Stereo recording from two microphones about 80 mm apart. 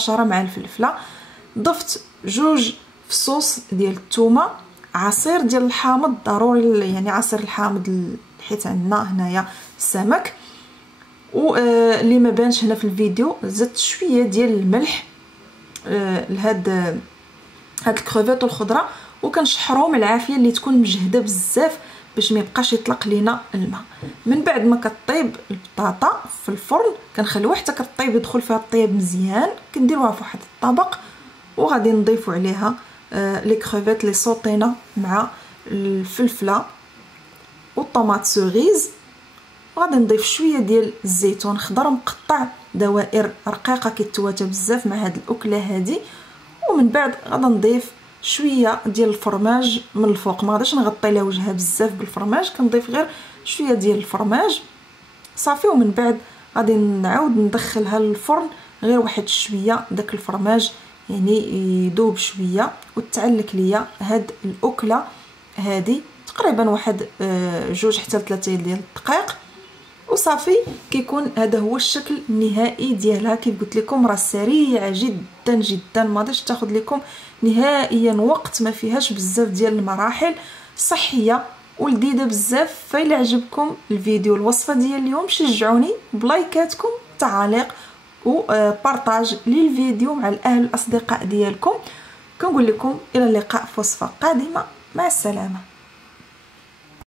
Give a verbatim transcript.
الشاره مع الفلفله. ضفت جوج فصوص ديال الثومه، عصير ديال الحامض ضروري، يعني عصير الحامض حيت عندنا هنايا السمك. واللي ما بانش هنا في الفيديو زدت شويه ديال الملح آه لهاد هاد الكروفيط والخضره، وكنشحروهم العافيه اللي تكون مجهده بزاف باش ما يبقاش يطلق لينا الماء. من بعد ما كطيب البطاطا في الفرن كنخليوها حتى كطيب يدخل فيها الطياب مزيان، كنديروها في واحد الطبق وغادي نضيفوا عليها آه لي كروفيط لي صوطينا مع الفلفله والطوماط سوريز، وغادي نضيف شويه ديال الزيتون خضر مقطع دوائر رقيقه كيتواتى بزاف مع هاد الاكله هادي. ومن بعد غادي نضيف شويه ديال الفرماج من الفوق، ما غاديش نغطي لها وجهها بزاف بالفرماج، كنضيف غير شويه ديال الفرماج صافي. ومن بعد غادي نعاود ندخلها للفرن غير واحد شويه داك الفرماج يعني يذوب شويه وتعلك ليا هاد الاكله هادي تقريبا واحد جوج حتى ثلاثه ديال الدقائق وصافي. كيكون هذا هو الشكل النهائي ديالها. كيف قلت لكم راه سريعه جدا جدا، ما غاديش تاخذ لكم نهائيا وقت، ما فيهاش بزاف ديال المراحل، صحيه ولذيذه بزاف. فإلا عجبكم الفيديو الوصفه ديال اليوم شجعوني بلايكاتكم، تعاليق وبارطاج للفيديو مع الاهل والاصدقاء ديالكم. كنقول لكم الى اللقاء في وصفه قادمه، مع السلامه.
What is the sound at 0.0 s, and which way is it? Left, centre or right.
Speech, centre.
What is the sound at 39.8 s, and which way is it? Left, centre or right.
Speech, centre.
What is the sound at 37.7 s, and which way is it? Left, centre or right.
Speech, centre.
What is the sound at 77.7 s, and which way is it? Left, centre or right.
A woman's voice, centre.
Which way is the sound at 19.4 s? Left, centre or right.
Centre.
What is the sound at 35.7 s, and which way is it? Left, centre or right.
Speech, centre.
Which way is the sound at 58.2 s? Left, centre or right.
Centre.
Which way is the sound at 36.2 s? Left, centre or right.
Centre.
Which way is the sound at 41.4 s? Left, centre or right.
Centre.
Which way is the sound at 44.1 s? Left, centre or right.
Right.